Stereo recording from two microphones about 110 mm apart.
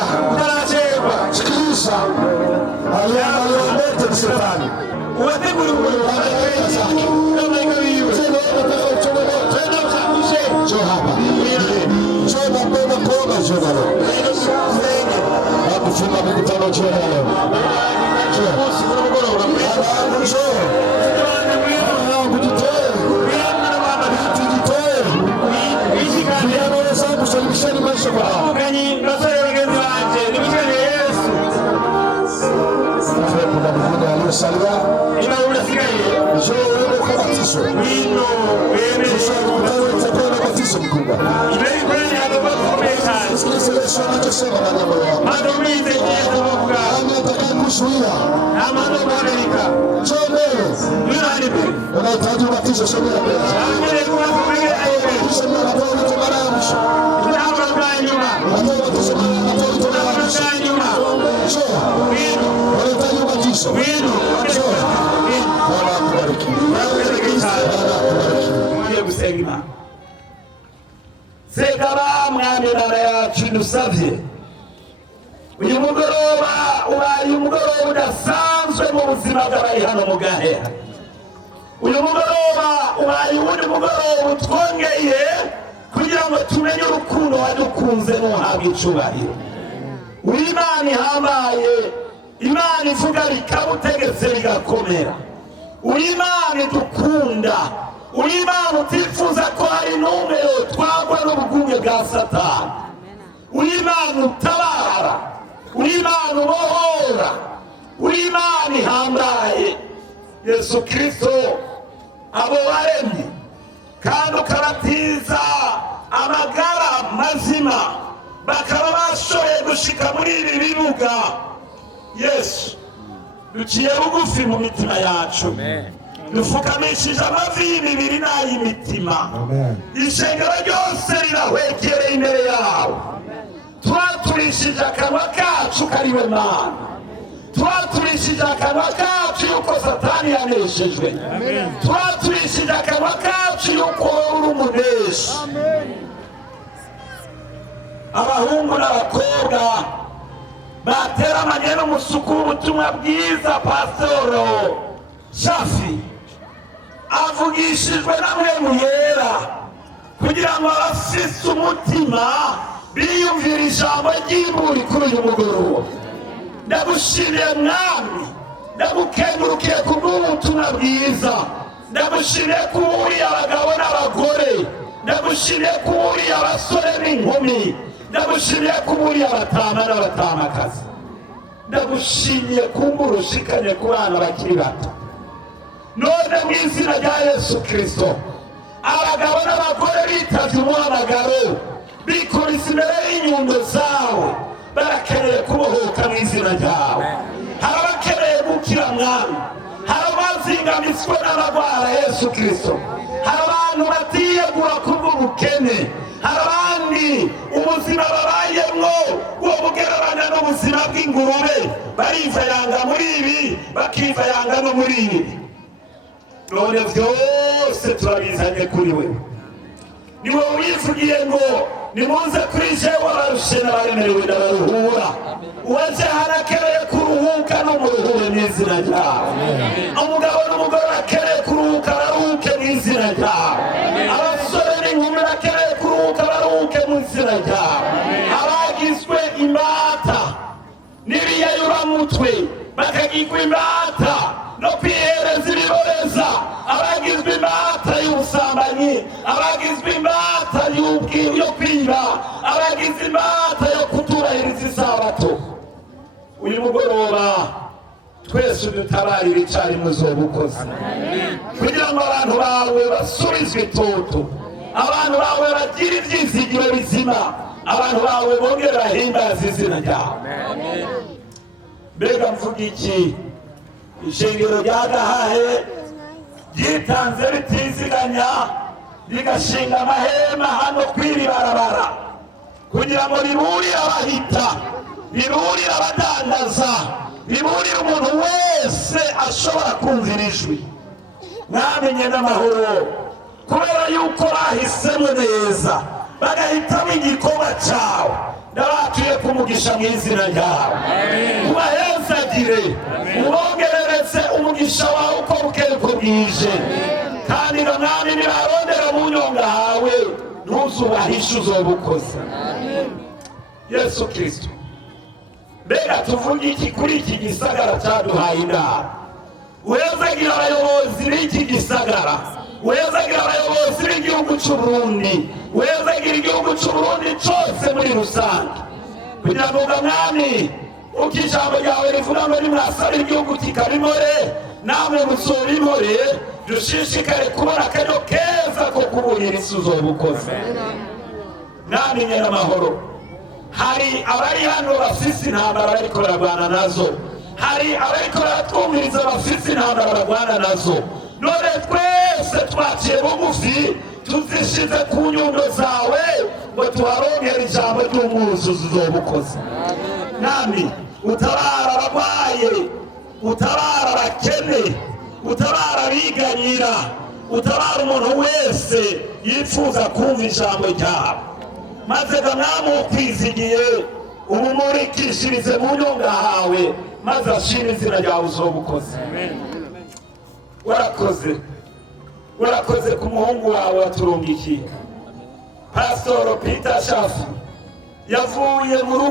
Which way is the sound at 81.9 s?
45° left (ahead or behind).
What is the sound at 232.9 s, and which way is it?
Battle cry, 45° left (ahead or behind).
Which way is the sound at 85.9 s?
40° left (ahead or behind).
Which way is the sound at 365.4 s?
25° left (ahead or behind).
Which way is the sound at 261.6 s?
40° left (ahead or behind).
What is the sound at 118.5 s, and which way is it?
Music, 30° left (ahead or behind).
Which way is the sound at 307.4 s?
45° left (ahead or behind).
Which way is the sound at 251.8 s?
45° left (ahead or behind).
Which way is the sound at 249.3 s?
40° left (ahead or behind).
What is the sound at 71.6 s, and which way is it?
A man's voice, 40° left (ahead or behind).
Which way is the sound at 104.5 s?
45° right (ahead or behind).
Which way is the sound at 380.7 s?
45° left (ahead or behind).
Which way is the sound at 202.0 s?
45° right (ahead or behind).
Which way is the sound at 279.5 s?
Centre (ahead or behind).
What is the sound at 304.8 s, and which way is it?
Speech, 40° left (ahead or behind).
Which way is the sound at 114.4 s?
40° left (ahead or behind).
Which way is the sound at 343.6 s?
45° left (ahead or behind).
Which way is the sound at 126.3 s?
25° left (ahead or behind).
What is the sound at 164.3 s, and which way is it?
Music, 45° left (ahead or behind).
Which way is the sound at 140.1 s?
45° left (ahead or behind).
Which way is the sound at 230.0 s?
45° left (ahead or behind).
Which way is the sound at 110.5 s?
40° left (ahead or behind).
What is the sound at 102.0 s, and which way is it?
Music, 45° right (ahead or behind).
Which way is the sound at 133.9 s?
45° left (ahead or behind).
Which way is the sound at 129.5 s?
30° right (ahead or behind).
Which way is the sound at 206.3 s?
40° left (ahead or behind).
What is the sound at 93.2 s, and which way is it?
Music, 40° left (ahead or behind).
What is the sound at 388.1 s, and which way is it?
A man's voice, 45° left (ahead or behind).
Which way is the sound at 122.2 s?
25° left (ahead or behind).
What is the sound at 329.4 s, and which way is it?
Music, 45° left (ahead or behind).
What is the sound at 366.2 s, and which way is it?
Speech, 25° left (ahead or behind).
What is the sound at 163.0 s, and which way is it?
Speech, 40° left (ahead or behind).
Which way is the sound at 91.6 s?
40° left (ahead or behind).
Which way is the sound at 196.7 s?
45° left (ahead or behind).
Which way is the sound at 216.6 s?
40° left (ahead or behind).